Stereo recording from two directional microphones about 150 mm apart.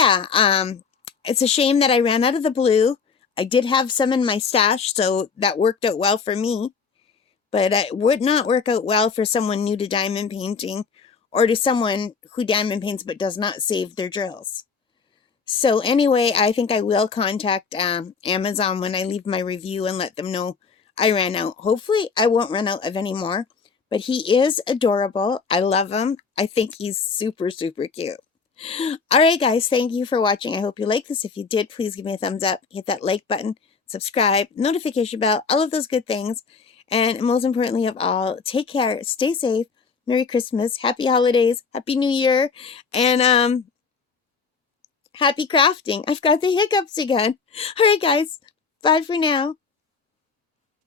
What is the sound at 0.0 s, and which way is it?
Speech, 35° left (ahead or behind).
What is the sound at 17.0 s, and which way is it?
Speech, 40° left (ahead or behind).